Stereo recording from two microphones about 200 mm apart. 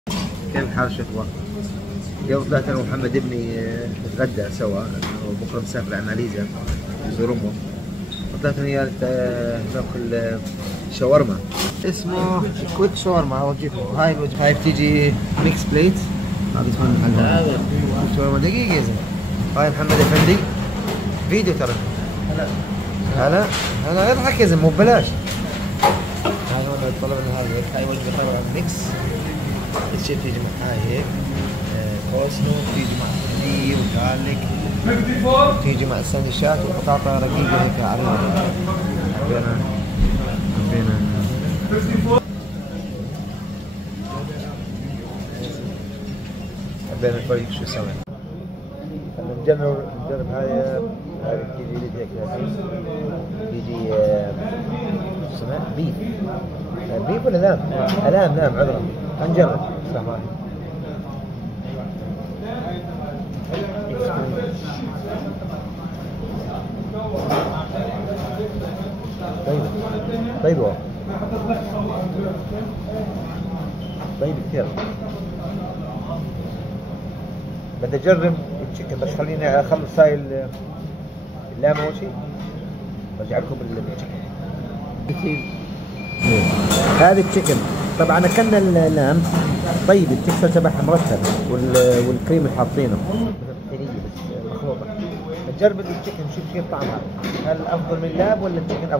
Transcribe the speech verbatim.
كيف الحال شو اخبارك؟ اليوم طلعت انا ومحمد ابني نتغدى سوا، وبكره مسافر على ماليزيا يزور امه، طلعت انا وياه ناكل شاورما اسمه كويك شاورما. اورجيكم هاي هاي بتيجي ميكس بليت، هذا اسمه المحل هذا شاورما. دقيقة يا زلمة، هاي محمد افندي فيديو ترى. هلا هلا هلا اضحك يا زلمة مو ببلاش. هاي هون طلب لنا هذا هاي وجبة طبعا ميكس، الشيء بتيجي مع هاي هيك كوسلو، بتيجي مع فندي وكارليك، بتيجي مع السندوتشات وبطاطا رقيقة هيك عريضة. حبينا حبينا حبينا نفرجيك شو سوينا. هلا نجرب نجرب هاي هاي بتيجي هيك بتيجي شو اسمها؟ بيف بيف ولا لام؟ لام لام عذرا. هنجرب اسمع معي. طيب طيب والله طيب كثير. بدي اجرب التشيكن بس خليني اخلص هاي اللام اول شيء برجع لكم بالتشيكن. هذه التشيكن طبعا اكلنا اللام طيب، التكستشر تبعها مرتب والكريم اللي حاطينه طحينيه بس مخلوطه. نجرب التشيكن نشوف كيف طعمها، هل افضل من اللاب ولا التشيكن افضل؟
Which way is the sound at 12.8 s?
10° right (ahead or behind).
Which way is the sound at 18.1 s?
25° right (ahead or behind).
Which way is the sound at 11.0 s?
Centre (ahead or behind).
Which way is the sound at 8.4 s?
Centre (ahead or behind).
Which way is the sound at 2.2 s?
Centre (ahead or behind).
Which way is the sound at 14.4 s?
30° right (ahead or behind).